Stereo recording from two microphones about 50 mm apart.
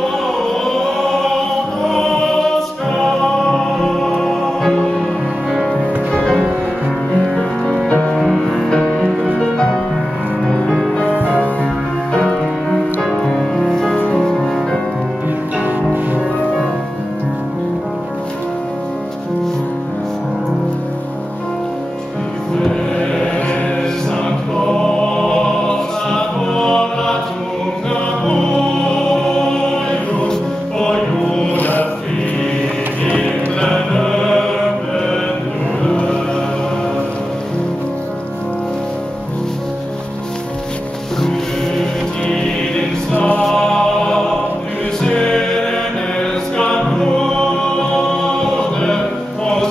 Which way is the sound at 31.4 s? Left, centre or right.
Left.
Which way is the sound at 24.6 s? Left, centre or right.
Centre.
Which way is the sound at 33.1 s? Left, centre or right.
Centre.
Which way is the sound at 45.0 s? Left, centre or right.
Centre.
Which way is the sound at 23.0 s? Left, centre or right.
Centre.